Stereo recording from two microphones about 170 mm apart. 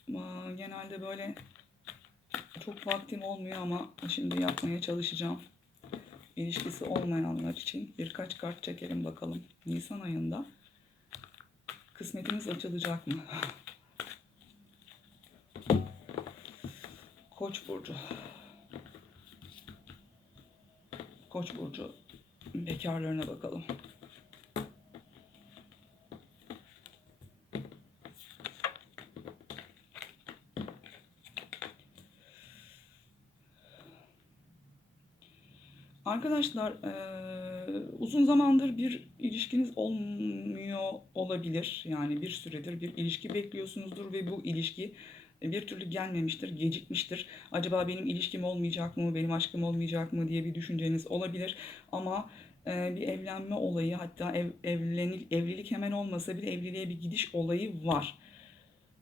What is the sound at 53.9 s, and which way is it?
Speech, 15° right (ahead or behind).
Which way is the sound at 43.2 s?
35° left (ahead or behind).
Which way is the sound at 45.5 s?
15° right (ahead or behind).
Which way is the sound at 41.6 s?
15° right (ahead or behind).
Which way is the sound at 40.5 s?
15° right (ahead or behind).